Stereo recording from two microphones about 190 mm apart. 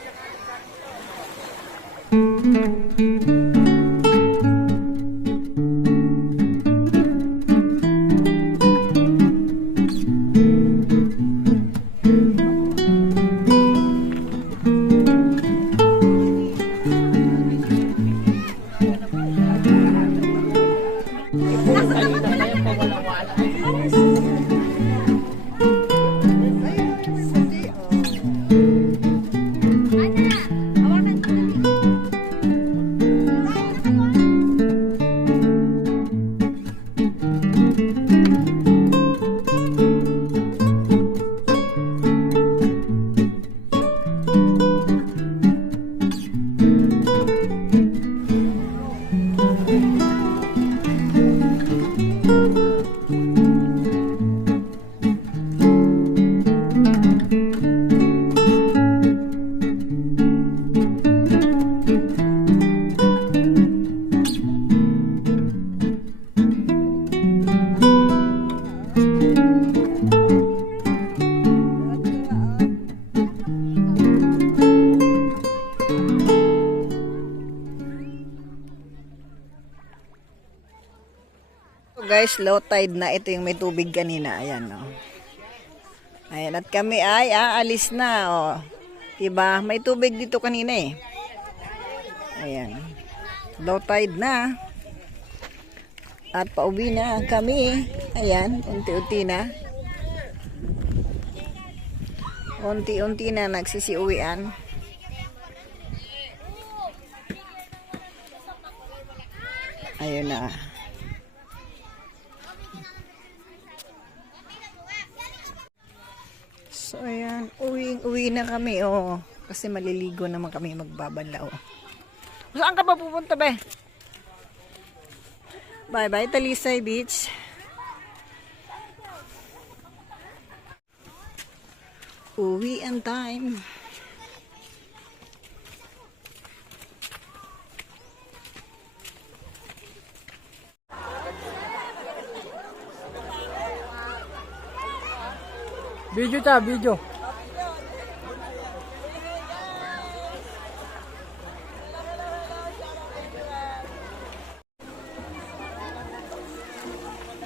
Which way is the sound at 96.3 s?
15° right (ahead or behind).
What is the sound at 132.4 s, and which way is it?
A woman's voice, centre (ahead or behind).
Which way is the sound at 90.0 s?
5° right (ahead or behind).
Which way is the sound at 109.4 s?
60° right (ahead or behind).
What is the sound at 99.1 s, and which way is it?
Speech, 10° right (ahead or behind).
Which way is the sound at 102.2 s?
10° right (ahead or behind).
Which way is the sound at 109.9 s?
25° right (ahead or behind).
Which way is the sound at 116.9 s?
10° left (ahead or behind).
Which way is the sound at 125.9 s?
5° left (ahead or behind).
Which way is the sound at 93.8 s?
5° right (ahead or behind).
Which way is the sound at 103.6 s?
25° right (ahead or behind).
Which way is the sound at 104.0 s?
10° right (ahead or behind).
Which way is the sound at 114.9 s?
60° right (ahead or behind).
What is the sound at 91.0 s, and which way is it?
Chatter, 45° left (ahead or behind).